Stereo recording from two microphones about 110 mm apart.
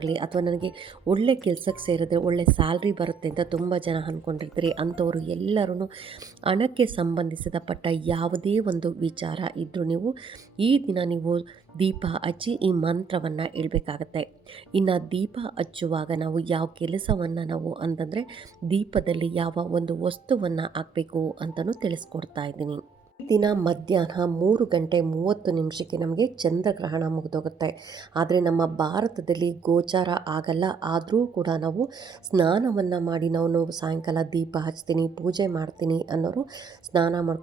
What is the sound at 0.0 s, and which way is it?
Speech, 50° right (ahead or behind).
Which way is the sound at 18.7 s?
50° right (ahead or behind).